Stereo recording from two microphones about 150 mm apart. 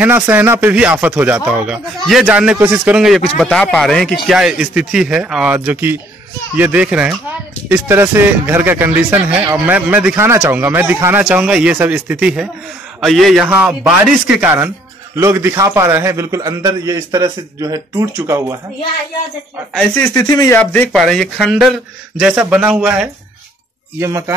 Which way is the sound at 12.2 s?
5° right (ahead or behind).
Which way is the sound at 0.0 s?
15° right (ahead or behind).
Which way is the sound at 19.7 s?
10° left (ahead or behind).